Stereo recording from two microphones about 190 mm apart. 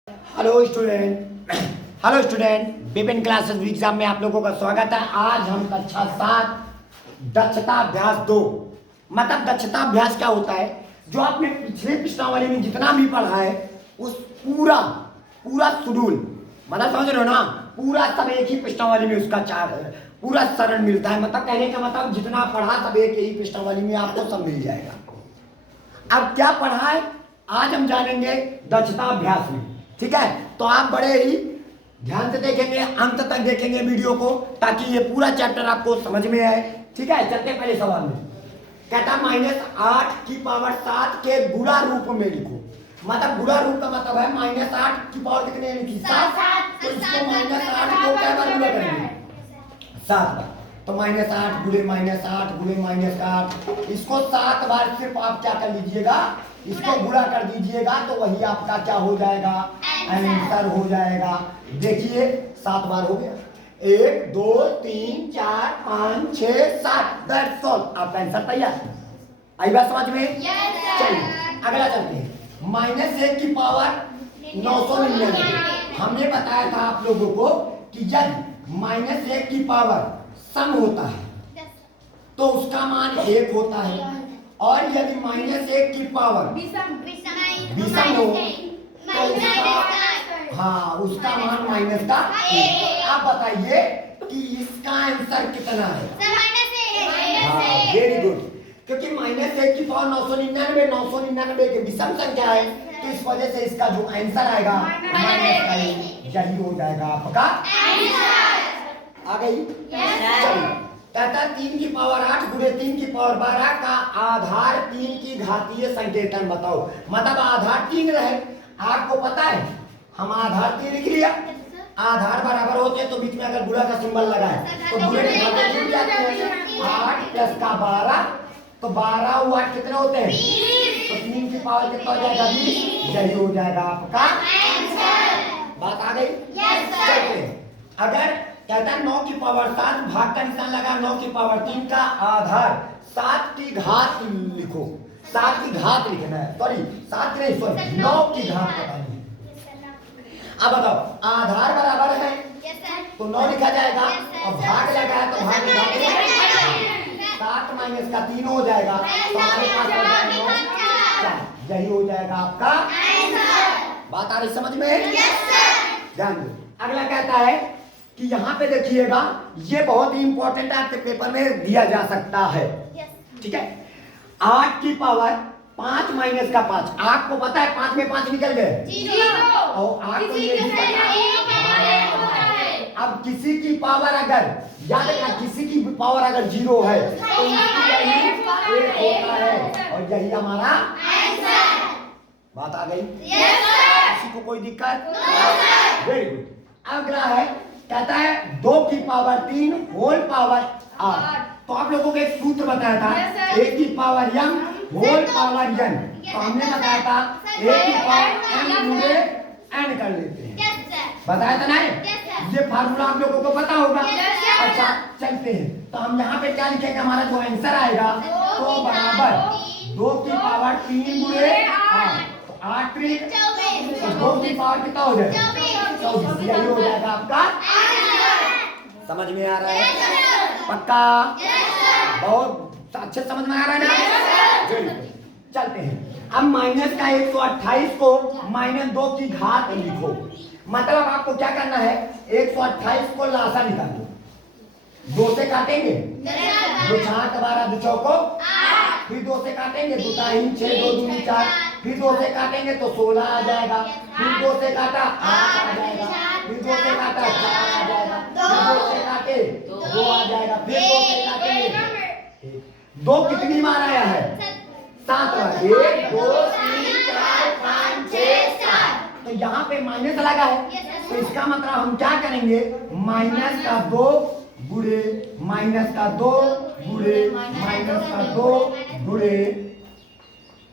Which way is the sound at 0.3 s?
5° right (ahead or behind).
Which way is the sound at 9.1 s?
5° left (ahead or behind).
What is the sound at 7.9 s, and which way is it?
Speech, 20° left (ahead or behind).